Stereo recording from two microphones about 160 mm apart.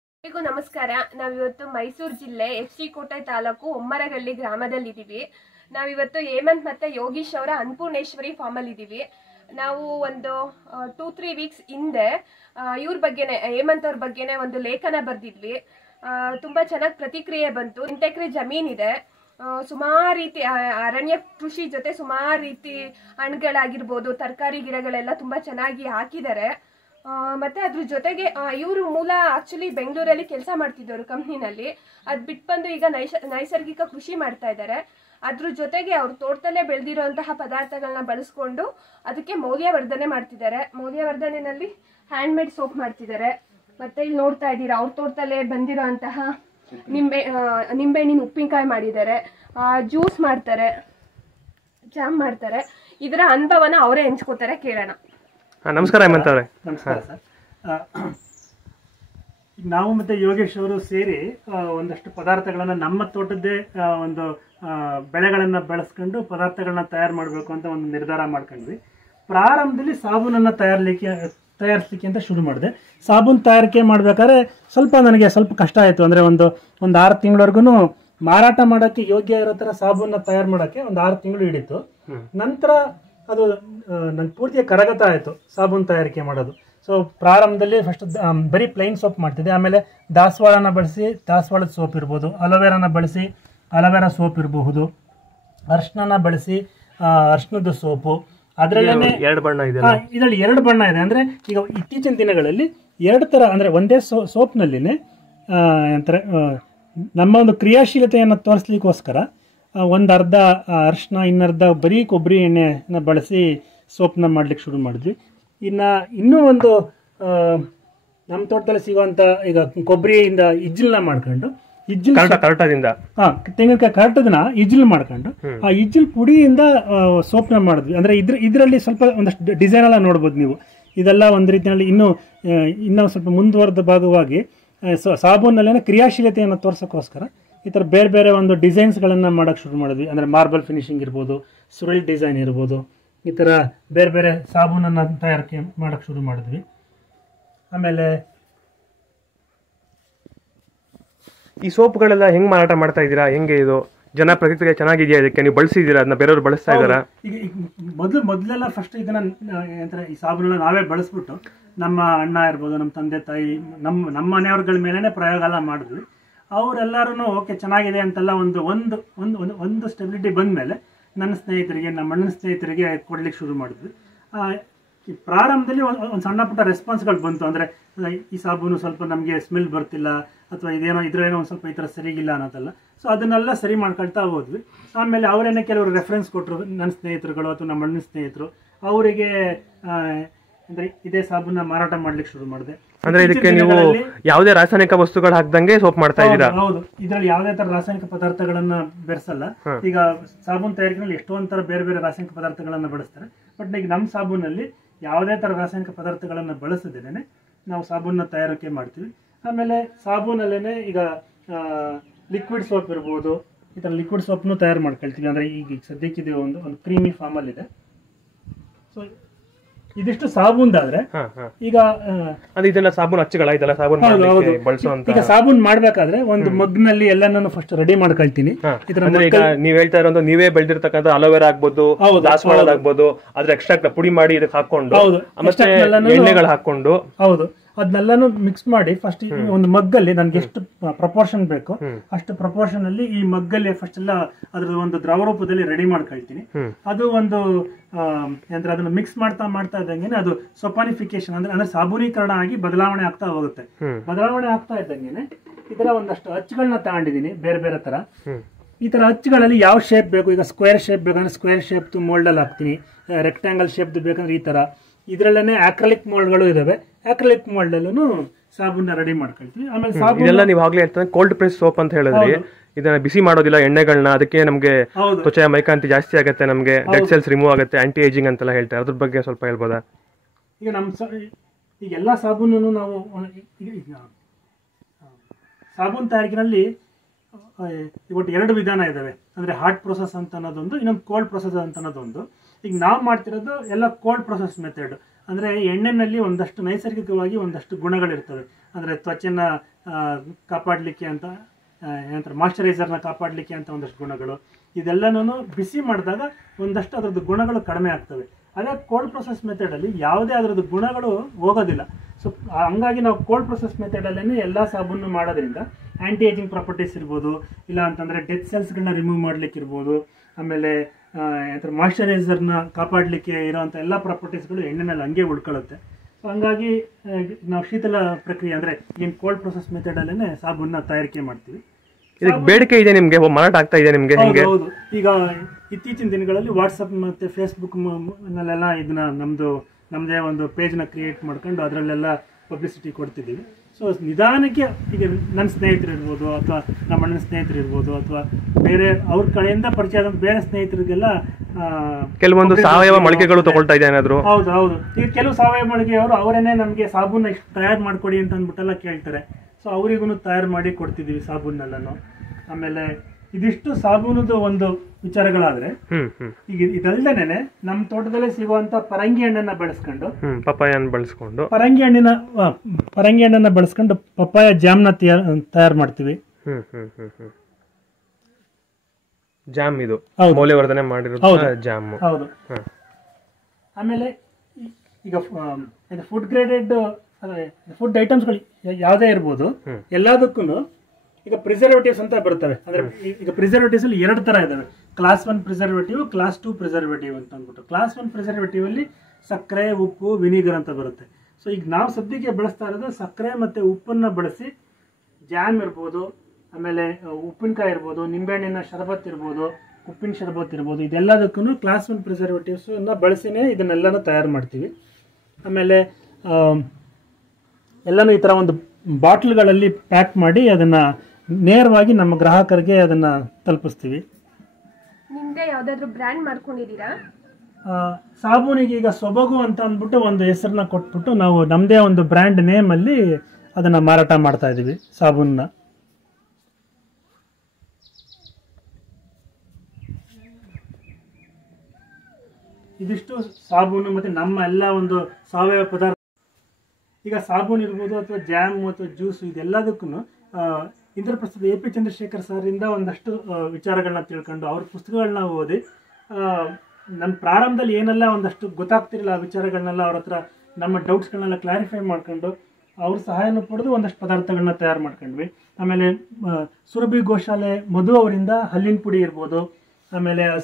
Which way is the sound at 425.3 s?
90° right.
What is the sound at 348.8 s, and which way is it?
Speech, 20° left (ahead or behind).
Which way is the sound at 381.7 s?
10° right (ahead or behind).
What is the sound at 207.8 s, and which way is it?
Speech, 20° left (ahead or behind).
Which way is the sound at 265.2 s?
50° left (ahead or behind).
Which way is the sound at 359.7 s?
10° left (ahead or behind).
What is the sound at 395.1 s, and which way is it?
Speech, 25° left (ahead or behind).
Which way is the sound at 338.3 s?
20° left (ahead or behind).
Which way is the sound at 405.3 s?
Centre (ahead or behind).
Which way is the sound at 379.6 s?
15° right (ahead or behind).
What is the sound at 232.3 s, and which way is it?
Speech, 20° right (ahead or behind).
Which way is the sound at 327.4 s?
20° left (ahead or behind).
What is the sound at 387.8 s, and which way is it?
Speech, 25° left (ahead or behind).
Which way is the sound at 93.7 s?
10° left (ahead or behind).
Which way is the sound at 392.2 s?
65° left (ahead or behind).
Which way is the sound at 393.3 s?
90° left.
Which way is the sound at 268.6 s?
90° left.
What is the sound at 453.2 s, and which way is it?
Speech, 20° left (ahead or behind).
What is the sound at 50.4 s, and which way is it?
A woman's voice, 45° right (ahead or behind).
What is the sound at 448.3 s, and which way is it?
Speech, 15° left (ahead or behind).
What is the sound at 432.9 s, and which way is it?
A man's voice, 45° left (ahead or behind).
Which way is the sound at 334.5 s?
25° left (ahead or behind).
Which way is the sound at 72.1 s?
40° left (ahead or behind).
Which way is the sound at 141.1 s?
40° left (ahead or behind).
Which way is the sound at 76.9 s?
20° left (ahead or behind).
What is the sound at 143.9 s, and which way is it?
Speech, 40° left (ahead or behind).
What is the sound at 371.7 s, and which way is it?
A man's voice, 20° left (ahead or behind).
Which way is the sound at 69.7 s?
Centre (ahead or behind).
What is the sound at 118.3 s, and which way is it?
Speech, 35° left (ahead or behind).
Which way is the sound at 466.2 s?
30° left (ahead or behind).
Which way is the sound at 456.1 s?
5° left (ahead or behind).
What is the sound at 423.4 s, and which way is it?
Speech, 50° left (ahead or behind).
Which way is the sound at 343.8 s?
25° left (ahead or behind).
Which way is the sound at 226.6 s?
90° left.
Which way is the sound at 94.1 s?
15° left (ahead or behind).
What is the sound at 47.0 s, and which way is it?
A woman's voice, 5° right (ahead or behind).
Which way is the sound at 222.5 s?
20° right (ahead or behind).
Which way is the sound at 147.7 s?
20° left (ahead or behind).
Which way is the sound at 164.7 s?
20° left (ahead or behind).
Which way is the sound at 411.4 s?
90° left.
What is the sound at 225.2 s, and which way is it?
Speech, 65° left (ahead or behind).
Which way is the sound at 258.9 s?
90° left.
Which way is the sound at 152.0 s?
20° right (ahead or behind).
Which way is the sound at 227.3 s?
35° left (ahead or behind).